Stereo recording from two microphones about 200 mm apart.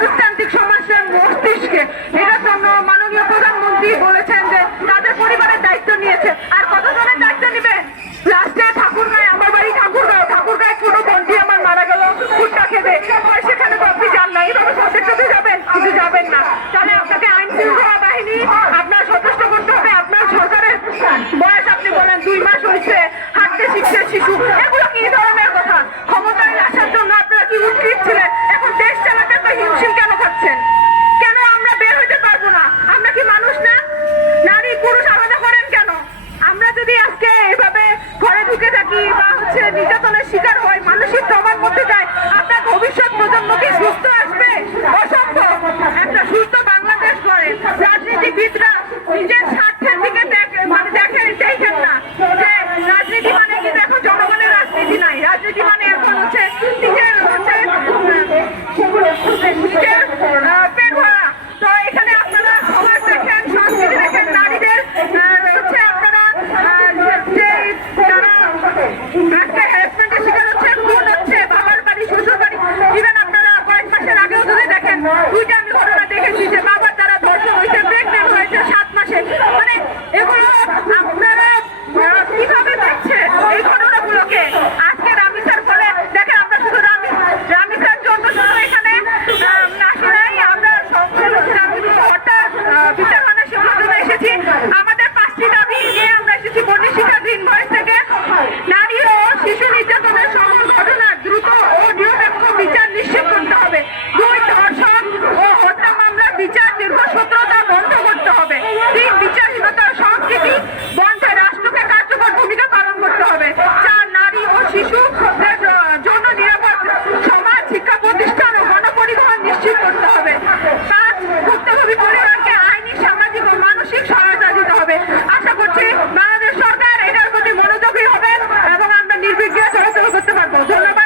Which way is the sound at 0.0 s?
55° right (ahead or behind).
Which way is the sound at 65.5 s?
50° right (ahead or behind).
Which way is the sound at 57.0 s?
45° right (ahead or behind).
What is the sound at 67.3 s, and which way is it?
Music, 50° right (ahead or behind).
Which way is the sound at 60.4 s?
50° right (ahead or behind).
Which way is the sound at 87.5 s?
50° right (ahead or behind).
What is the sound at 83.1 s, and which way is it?
Chatter, 60° right (ahead or behind).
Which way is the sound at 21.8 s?
50° right (ahead or behind).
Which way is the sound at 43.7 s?
50° right (ahead or behind).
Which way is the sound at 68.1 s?
50° right (ahead or behind).